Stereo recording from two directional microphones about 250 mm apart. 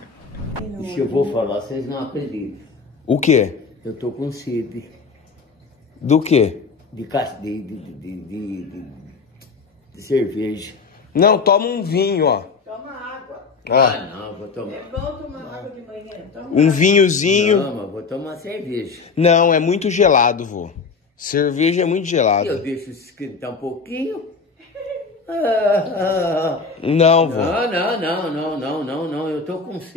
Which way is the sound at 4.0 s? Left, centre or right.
Centre.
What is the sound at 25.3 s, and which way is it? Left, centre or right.
Speech, left.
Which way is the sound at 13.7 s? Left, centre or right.
Left.